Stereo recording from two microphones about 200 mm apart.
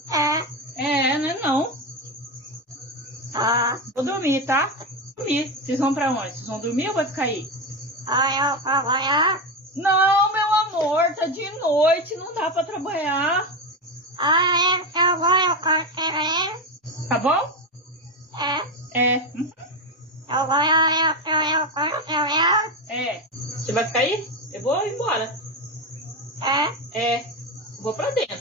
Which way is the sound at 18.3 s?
20° right (ahead or behind).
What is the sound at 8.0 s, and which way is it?
Speech, 20° right (ahead or behind).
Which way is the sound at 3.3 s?
20° right (ahead or behind).